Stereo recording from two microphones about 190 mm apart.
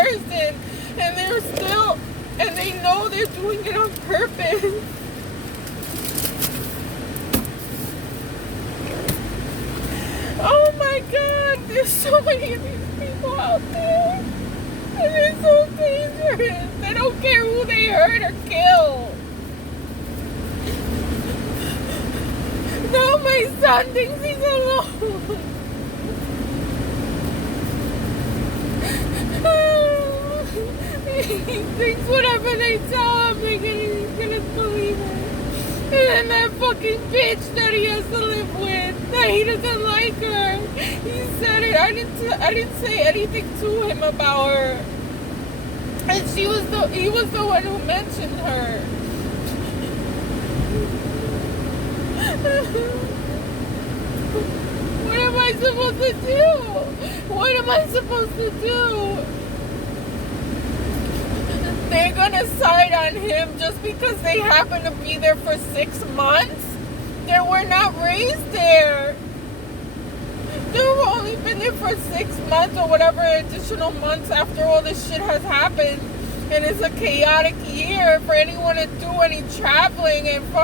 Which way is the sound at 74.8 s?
35° left (ahead or behind).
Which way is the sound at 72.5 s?
35° left (ahead or behind).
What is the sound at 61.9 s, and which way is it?
Speech, 35° left (ahead or behind).